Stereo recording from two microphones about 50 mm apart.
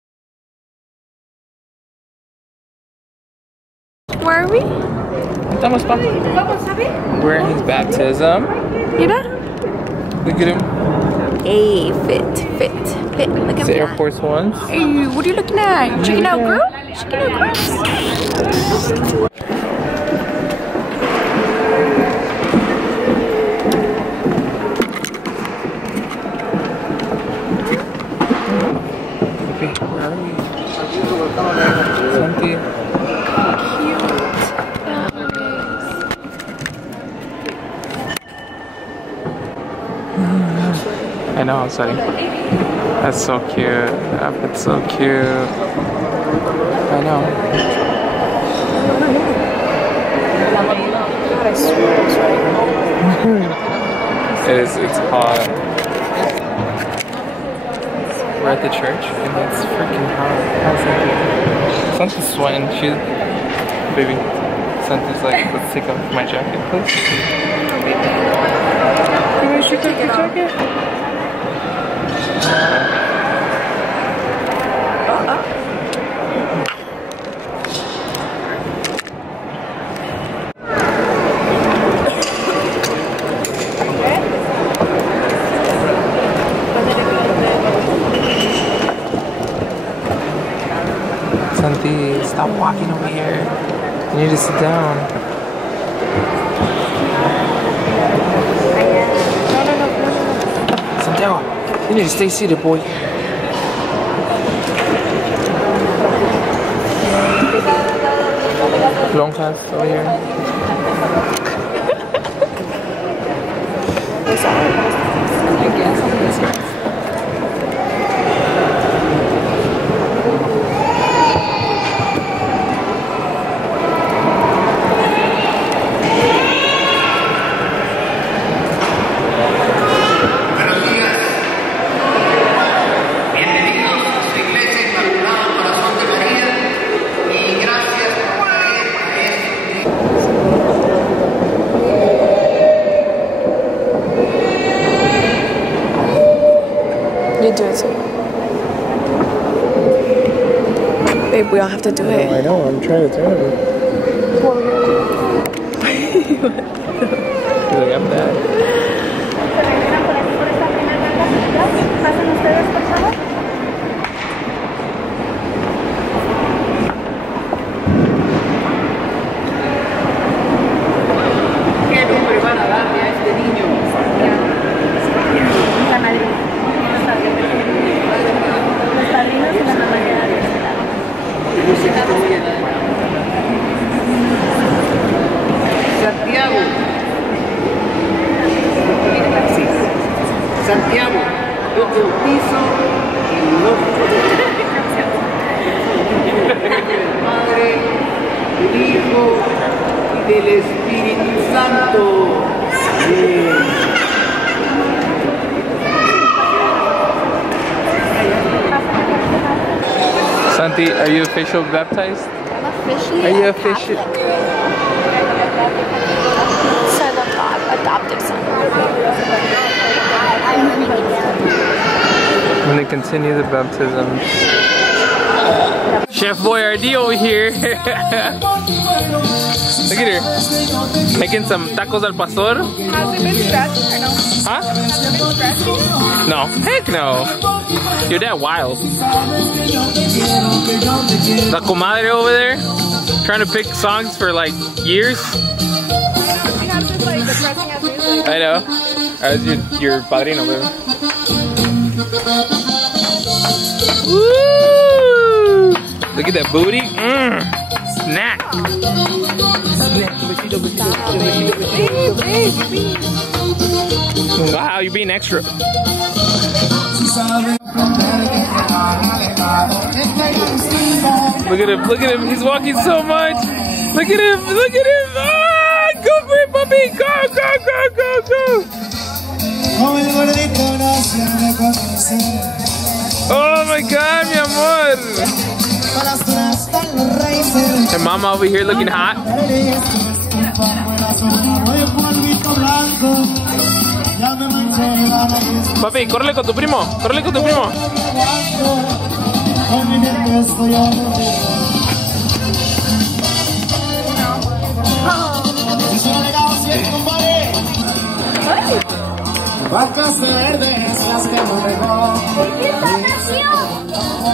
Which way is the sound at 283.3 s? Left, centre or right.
Centre.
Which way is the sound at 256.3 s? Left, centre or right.
Left.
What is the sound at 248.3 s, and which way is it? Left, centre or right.
Music, centre.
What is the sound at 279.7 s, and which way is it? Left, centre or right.
Music, centre.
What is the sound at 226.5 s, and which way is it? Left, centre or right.
Speech, centre.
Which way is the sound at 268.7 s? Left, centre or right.
Right.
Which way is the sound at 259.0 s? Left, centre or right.
Left.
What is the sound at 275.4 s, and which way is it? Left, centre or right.
Speech, centre.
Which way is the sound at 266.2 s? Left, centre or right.
Centre.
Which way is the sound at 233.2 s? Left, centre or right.
Left.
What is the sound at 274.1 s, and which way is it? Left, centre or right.
Speech, left.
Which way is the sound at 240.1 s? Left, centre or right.
Centre.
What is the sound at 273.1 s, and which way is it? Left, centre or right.
Music, centre.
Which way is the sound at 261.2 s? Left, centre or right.
Left.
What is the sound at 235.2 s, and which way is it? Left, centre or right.
Speech, left.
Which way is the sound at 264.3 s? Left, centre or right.
Centre.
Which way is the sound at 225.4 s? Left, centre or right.
Left.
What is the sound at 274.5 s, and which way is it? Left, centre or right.
Music, centre.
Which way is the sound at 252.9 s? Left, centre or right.
Centre.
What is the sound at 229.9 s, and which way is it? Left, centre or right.
Speech, centre.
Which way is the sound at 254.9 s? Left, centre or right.
Centre.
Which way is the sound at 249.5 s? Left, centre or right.
Right.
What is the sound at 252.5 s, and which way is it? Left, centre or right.
Music, centre.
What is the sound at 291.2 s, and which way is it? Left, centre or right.
Music, left.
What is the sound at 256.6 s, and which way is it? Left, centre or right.
Speech, centre.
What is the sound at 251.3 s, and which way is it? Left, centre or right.
Music, right.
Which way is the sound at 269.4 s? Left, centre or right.
Right.